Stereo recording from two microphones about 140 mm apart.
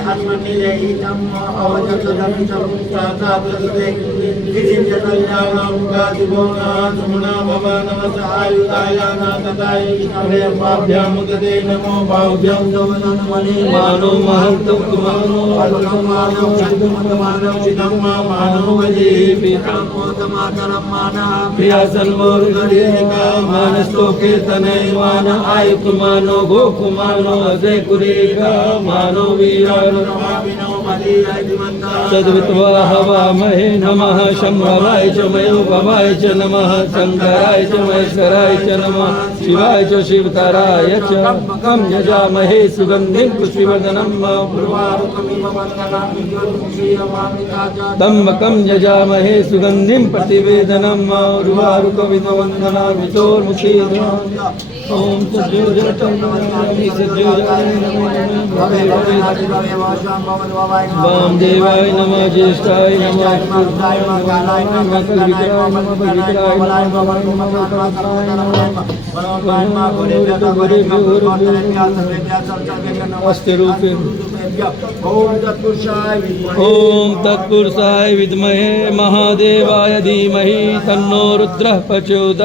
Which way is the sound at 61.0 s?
55° left (ahead or behind).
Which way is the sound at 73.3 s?
40° left (ahead or behind).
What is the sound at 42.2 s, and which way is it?
A man's voice, 35° left (ahead or behind).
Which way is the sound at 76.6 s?
35° left (ahead or behind).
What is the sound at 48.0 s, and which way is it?
A man's voice, 25° left (ahead or behind).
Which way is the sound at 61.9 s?
45° left (ahead or behind).